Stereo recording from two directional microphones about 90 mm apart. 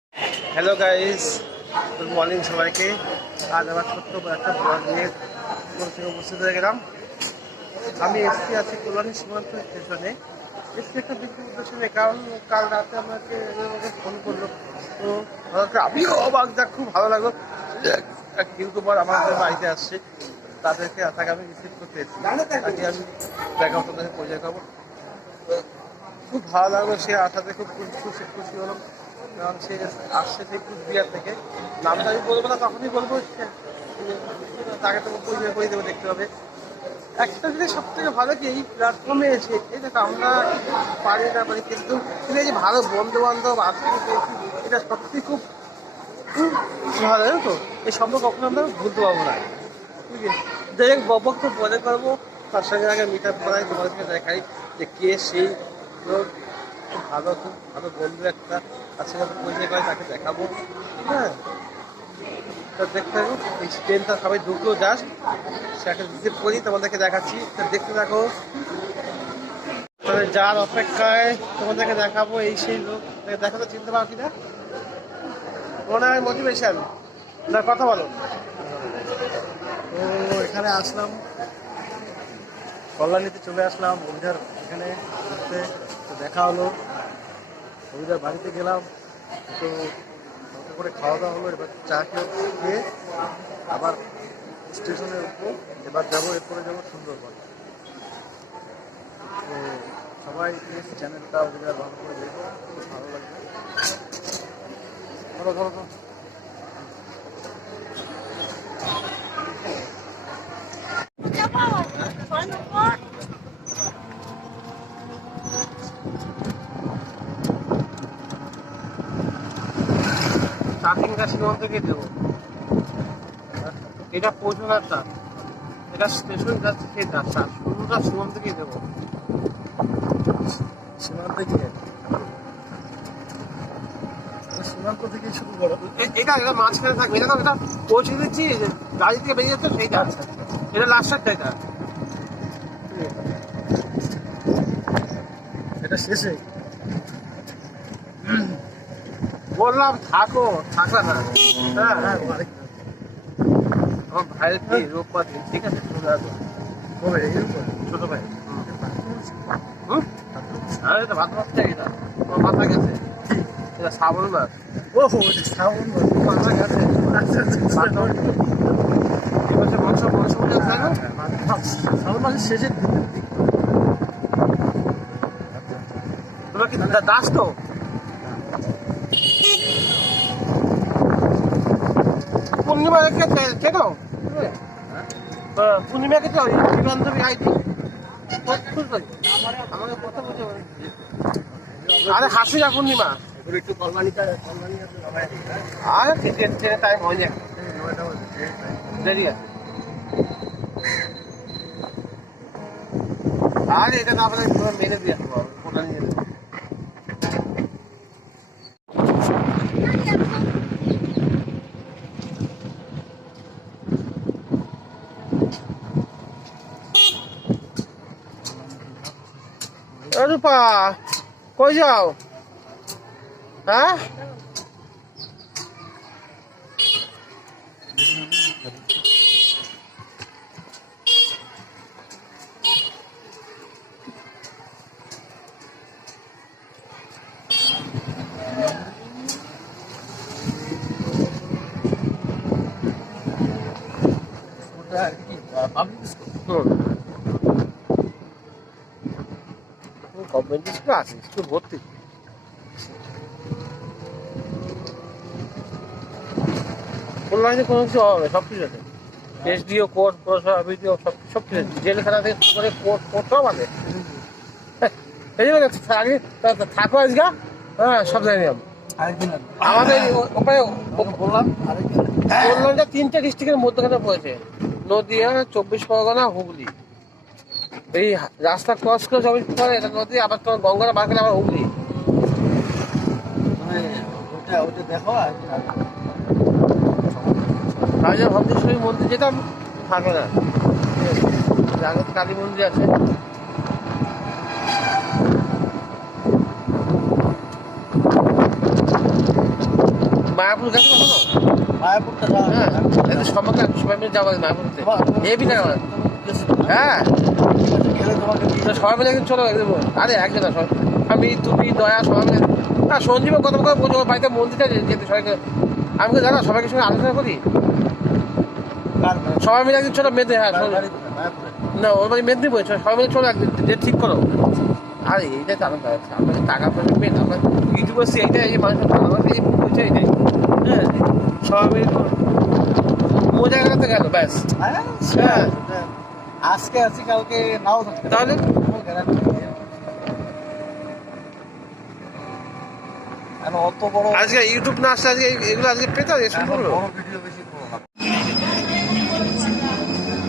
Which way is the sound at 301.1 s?
30° left (ahead or behind).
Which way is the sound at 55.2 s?
35° right (ahead or behind).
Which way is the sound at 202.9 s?
45° right (ahead or behind).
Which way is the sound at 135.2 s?
30° left (ahead or behind).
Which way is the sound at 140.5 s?
35° right (ahead or behind).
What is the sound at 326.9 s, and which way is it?
Speech, 35° left (ahead or behind).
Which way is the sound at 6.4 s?
30° right (ahead or behind).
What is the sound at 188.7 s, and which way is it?
Speech, 35° right (ahead or behind).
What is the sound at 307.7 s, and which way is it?
Speech, 30° left (ahead or behind).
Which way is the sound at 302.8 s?
30° left (ahead or behind).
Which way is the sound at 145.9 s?
30° right (ahead or behind).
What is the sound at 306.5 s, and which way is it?
Speech, 40° left (ahead or behind).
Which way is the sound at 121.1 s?
30° left (ahead or behind).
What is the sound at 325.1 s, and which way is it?
Speech, 45° left (ahead or behind).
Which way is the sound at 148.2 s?
35° right (ahead or behind).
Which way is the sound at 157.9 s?
35° right (ahead or behind).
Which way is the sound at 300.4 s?
30° left (ahead or behind).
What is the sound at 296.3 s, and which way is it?
Vehicle, 30° left (ahead or behind).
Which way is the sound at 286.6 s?
25° left (ahead or behind).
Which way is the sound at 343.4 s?
35° left (ahead or behind).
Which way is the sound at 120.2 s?
30° left (ahead or behind).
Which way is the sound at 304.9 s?
25° left (ahead or behind).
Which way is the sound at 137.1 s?
30° left (ahead or behind).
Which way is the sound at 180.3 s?
35° right (ahead or behind).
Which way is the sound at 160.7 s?
30° right (ahead or behind).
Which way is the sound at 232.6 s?
35° left (ahead or behind).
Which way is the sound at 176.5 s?
35° right (ahead or behind).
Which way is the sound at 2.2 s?
35° left (ahead or behind).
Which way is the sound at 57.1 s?
20° right (ahead or behind).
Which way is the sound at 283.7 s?
30° left (ahead or behind).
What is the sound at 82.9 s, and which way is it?
A man's voice, 30° left (ahead or behind).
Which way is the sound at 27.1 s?
35° right (ahead or behind).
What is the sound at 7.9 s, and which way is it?
A man's voice, 35° right (ahead or behind).